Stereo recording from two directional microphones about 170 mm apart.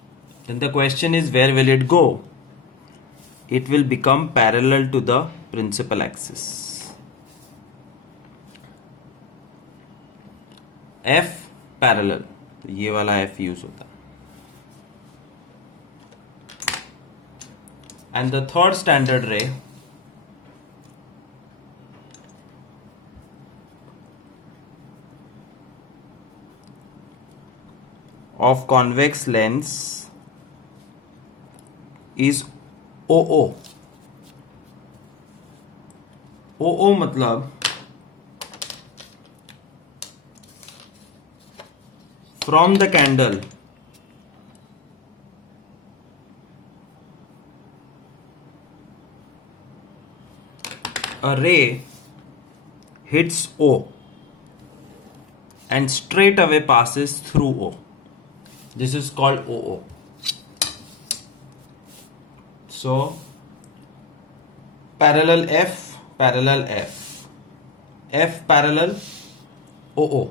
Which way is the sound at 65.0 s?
40° left (ahead or behind).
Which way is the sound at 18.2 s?
45° left (ahead or behind).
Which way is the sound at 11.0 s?
50° left (ahead or behind).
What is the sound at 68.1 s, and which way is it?
Speech, 40° left (ahead or behind).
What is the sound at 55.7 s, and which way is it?
Speech, 55° left (ahead or behind).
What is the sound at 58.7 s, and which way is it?
Speech, 50° left (ahead or behind).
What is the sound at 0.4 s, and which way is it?
Speech, 55° left (ahead or behind).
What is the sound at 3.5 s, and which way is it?
Speech, 50° left (ahead or behind).